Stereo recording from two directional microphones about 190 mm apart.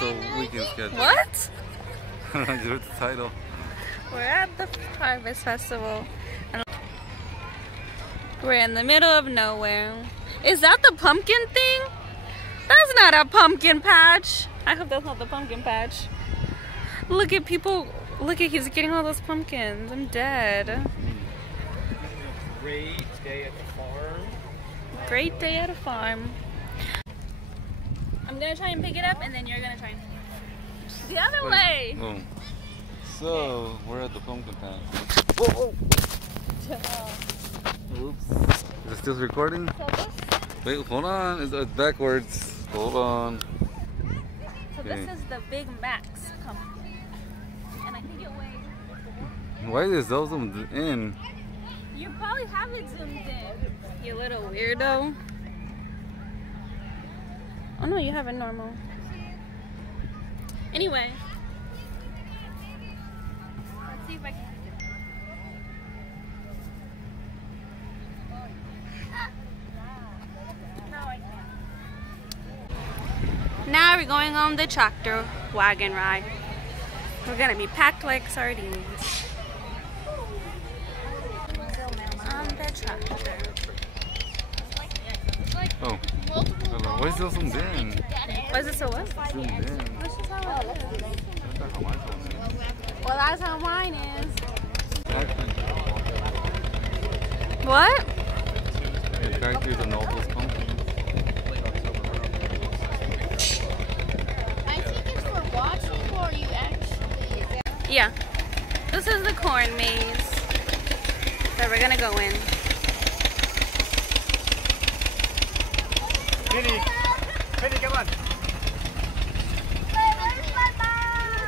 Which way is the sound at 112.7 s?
60° left (ahead or behind).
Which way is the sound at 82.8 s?
65° left (ahead or behind).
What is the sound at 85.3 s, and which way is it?
Vehicle, 75° left (ahead or behind).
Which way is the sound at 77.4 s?
10° left (ahead or behind).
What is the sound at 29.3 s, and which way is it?
Speech, 90° left.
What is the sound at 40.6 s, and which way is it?
Speech, centre (ahead or behind).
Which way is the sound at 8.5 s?
25° left (ahead or behind).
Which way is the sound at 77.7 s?
Centre (ahead or behind).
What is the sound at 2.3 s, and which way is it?
Speech, 10° right (ahead or behind).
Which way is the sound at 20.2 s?
5° left (ahead or behind).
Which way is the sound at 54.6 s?
70° left (ahead or behind).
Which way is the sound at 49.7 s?
10° left (ahead or behind).